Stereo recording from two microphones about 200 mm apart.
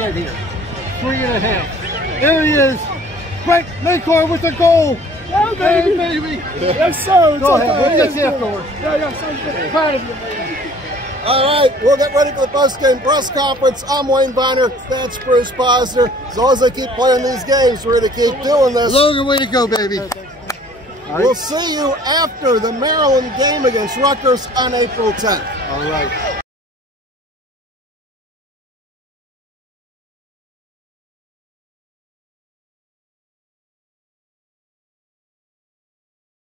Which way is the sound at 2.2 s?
10° left (ahead or behind).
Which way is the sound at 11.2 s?
30° right (ahead or behind).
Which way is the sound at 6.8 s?
10° right (ahead or behind).